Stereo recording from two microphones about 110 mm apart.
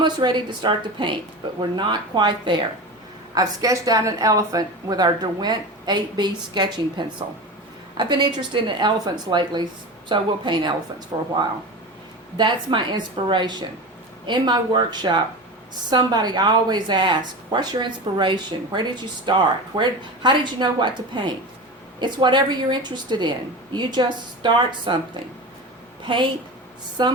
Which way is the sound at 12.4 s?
45° right (ahead or behind).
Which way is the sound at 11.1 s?
35° right (ahead or behind).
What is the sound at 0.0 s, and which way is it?
Speech, 45° right (ahead or behind).